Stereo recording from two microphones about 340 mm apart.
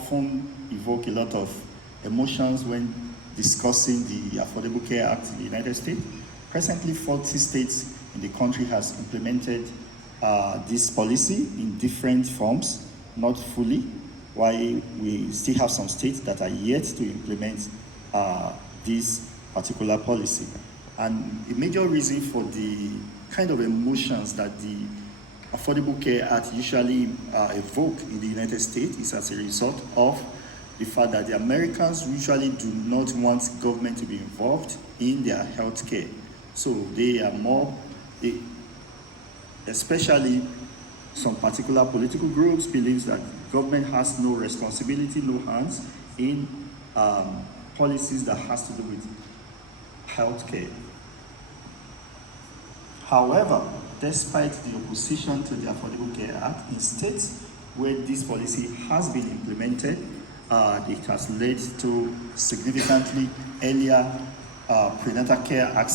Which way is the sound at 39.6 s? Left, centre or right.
Right.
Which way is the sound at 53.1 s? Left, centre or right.
Right.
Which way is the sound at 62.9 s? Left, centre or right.
Right.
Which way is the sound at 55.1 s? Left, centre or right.
Right.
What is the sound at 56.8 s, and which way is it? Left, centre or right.
A man's voice, right.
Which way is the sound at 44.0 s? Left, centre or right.
Right.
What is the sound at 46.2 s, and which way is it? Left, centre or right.
A man's voice, right.